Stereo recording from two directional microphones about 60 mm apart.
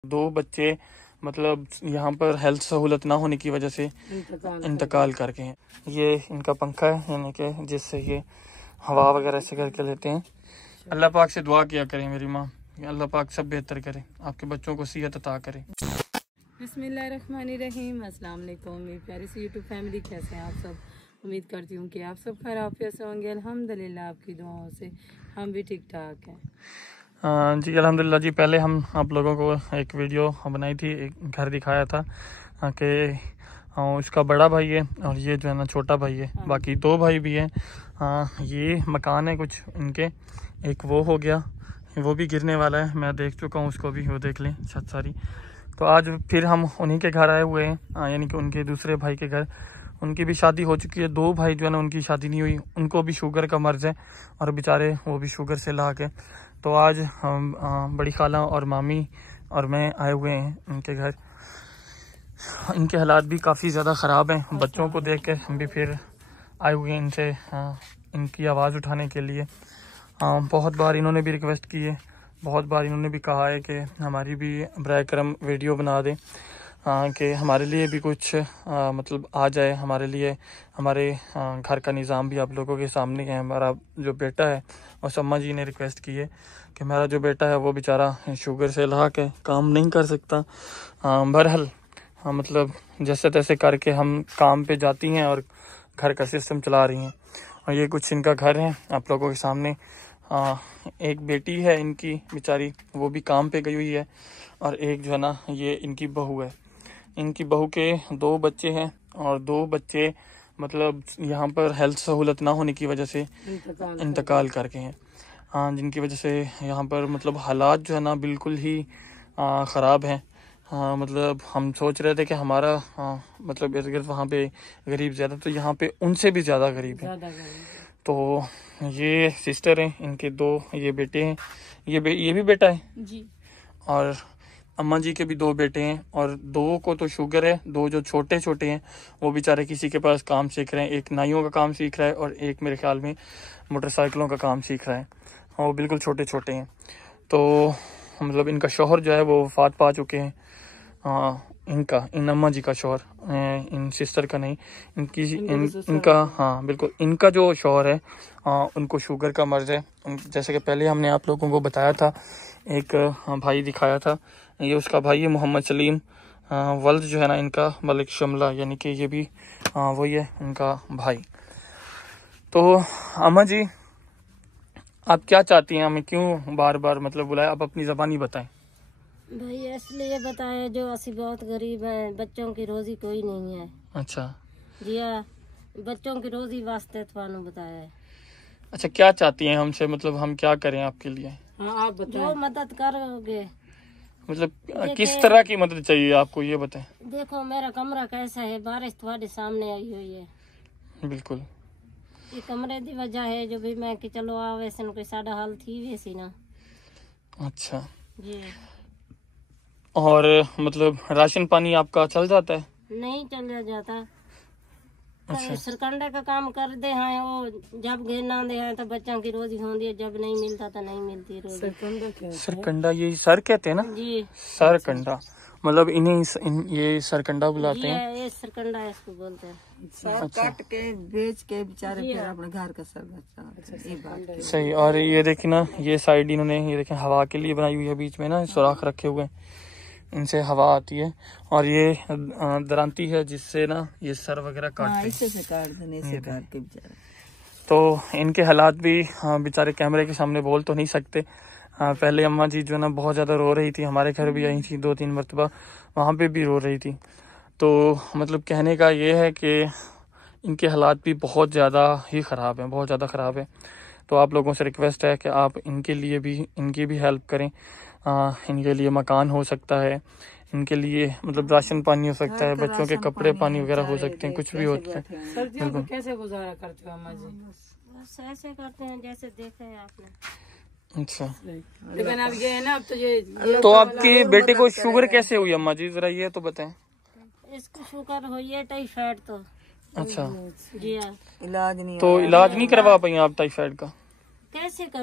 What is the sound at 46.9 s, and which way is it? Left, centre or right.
Speech, right.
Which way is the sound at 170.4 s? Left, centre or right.
Centre.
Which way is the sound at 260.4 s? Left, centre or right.
Centre.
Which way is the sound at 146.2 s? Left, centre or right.
Right.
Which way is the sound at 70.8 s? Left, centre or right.
Right.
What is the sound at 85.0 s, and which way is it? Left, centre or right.
Speech, centre.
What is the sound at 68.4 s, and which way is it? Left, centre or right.
Speech, right.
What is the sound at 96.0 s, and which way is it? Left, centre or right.
A man's voice, right.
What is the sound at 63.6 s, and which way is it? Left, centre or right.
Speech, right.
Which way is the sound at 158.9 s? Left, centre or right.
Right.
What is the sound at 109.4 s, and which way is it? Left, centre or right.
Speech, centre.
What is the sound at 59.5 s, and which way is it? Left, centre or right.
Speech, right.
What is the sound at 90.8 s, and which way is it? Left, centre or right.
Speech, centre.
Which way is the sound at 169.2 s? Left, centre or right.
Right.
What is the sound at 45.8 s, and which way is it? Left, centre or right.
Speech, right.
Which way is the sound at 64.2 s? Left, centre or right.
Right.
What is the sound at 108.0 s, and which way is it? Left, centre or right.
Speech, right.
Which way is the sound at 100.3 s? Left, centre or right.
Centre.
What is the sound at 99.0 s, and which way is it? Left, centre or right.
Speech, right.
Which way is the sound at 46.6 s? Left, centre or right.
Centre.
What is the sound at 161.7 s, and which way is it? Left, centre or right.
Speech, right.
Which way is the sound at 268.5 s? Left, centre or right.
Centre.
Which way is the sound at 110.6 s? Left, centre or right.
Right.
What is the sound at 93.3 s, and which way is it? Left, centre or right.
Speech, centre.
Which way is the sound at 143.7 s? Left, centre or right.
Right.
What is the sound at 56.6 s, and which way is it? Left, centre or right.
Speech, right.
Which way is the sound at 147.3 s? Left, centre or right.
Centre.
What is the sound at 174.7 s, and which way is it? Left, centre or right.
Speech, right.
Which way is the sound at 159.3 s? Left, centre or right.
Right.